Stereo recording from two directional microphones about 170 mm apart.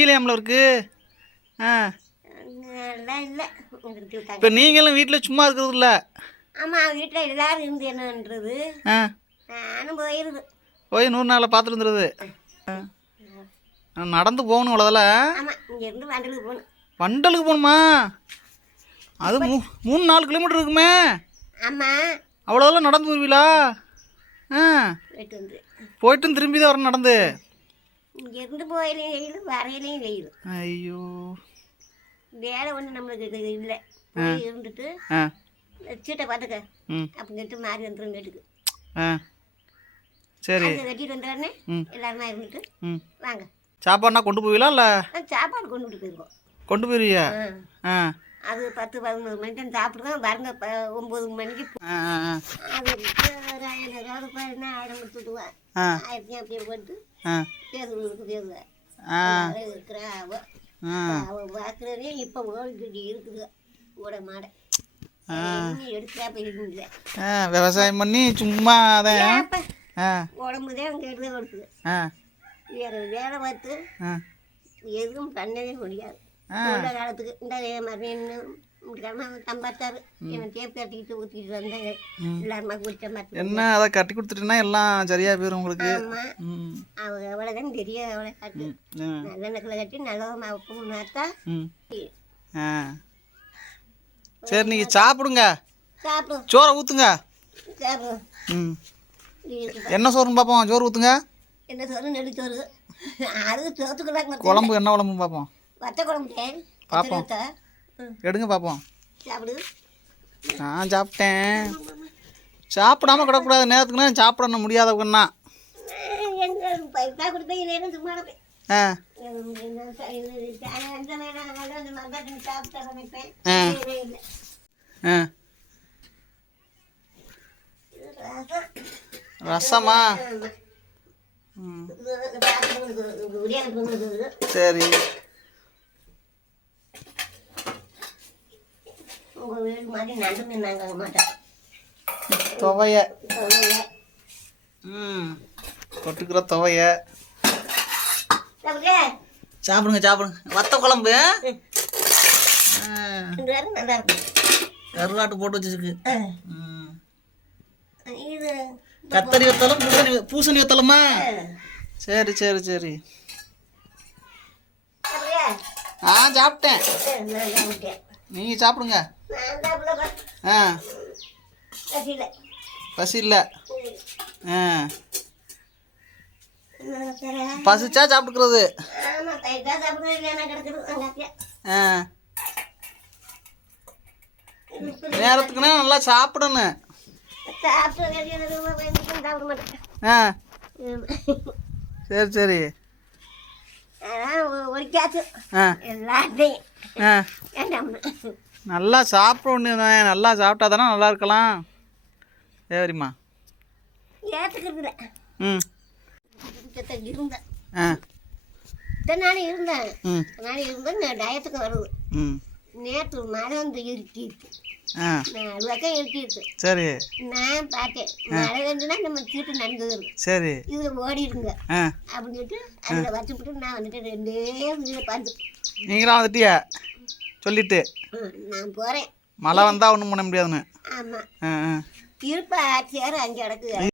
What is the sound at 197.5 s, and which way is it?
A woman's voice, centre (ahead or behind).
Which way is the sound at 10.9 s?
40° right (ahead or behind).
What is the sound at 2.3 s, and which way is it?
A woman's voice, 10° right (ahead or behind).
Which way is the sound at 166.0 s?
30° right (ahead or behind).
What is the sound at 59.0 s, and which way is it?
A woman's voice, centre (ahead or behind).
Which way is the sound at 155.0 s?
20° right (ahead or behind).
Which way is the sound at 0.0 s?
45° right (ahead or behind).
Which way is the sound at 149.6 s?
40° right (ahead or behind).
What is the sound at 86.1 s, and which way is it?
Speech, 5° left (ahead or behind).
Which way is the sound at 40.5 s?
10° right (ahead or behind).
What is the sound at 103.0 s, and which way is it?
Speech, 10° right (ahead or behind).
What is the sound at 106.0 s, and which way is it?
Speech, 5° right (ahead or behind).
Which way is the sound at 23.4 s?
40° right (ahead or behind).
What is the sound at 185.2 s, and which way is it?
Speech, 15° right (ahead or behind).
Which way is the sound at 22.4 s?
45° right (ahead or behind).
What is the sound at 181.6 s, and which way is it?
Speech, 30° right (ahead or behind).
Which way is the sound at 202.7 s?
40° right (ahead or behind).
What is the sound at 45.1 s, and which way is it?
Speech, 10° right (ahead or behind).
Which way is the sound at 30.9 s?
5° right (ahead or behind).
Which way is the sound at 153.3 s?
70° right (ahead or behind).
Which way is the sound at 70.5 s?
10° left (ahead or behind).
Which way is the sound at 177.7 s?
30° right (ahead or behind).